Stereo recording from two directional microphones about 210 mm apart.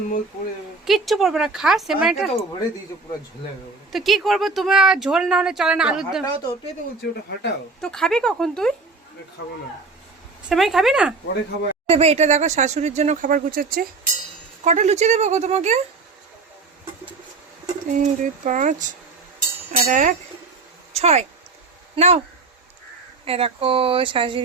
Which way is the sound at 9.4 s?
65° left (ahead or behind).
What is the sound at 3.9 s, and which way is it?
Speech, centre (ahead or behind).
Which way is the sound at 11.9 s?
30° right (ahead or behind).